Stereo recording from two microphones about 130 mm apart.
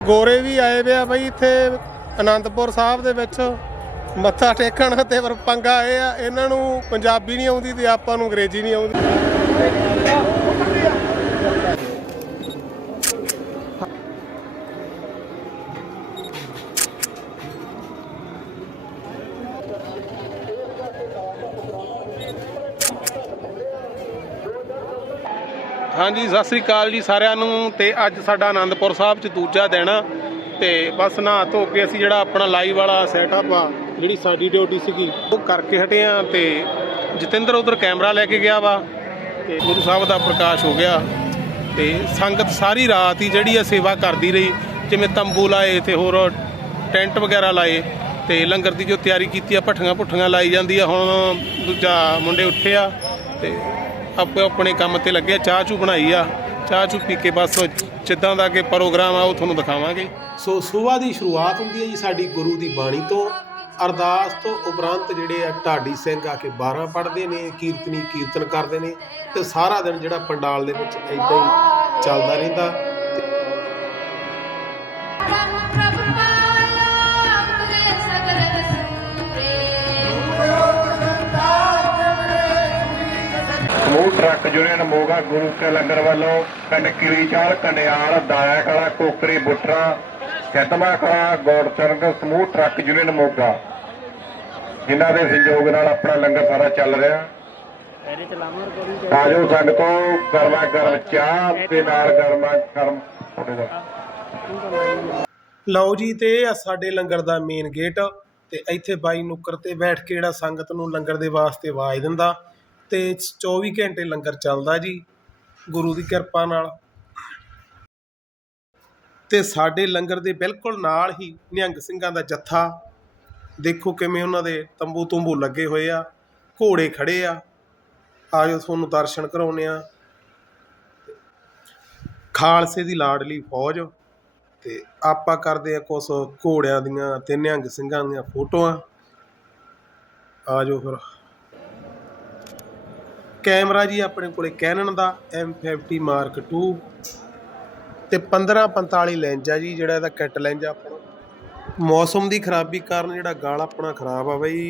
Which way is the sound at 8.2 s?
5° right (ahead or behind).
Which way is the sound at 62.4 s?
15° right (ahead or behind).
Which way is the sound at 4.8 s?
5° right (ahead or behind).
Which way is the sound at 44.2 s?
5° right (ahead or behind).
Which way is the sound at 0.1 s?
5° right (ahead or behind).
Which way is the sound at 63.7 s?
5° left (ahead or behind).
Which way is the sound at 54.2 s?
Centre (ahead or behind).